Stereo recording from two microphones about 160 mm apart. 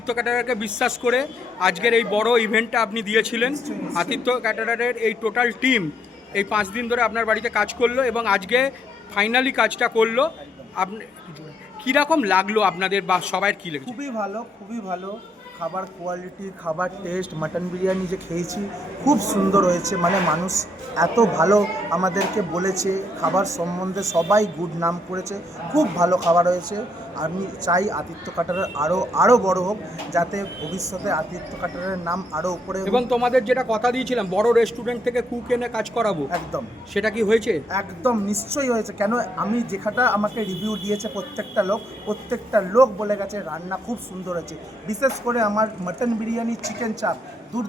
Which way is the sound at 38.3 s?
40° right (ahead or behind).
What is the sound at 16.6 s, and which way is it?
A man's voice, 10° right (ahead or behind).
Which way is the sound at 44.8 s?
20° right (ahead or behind).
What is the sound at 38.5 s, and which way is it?
Speech, 15° right (ahead or behind).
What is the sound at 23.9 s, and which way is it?
A man's voice, 20° right (ahead or behind).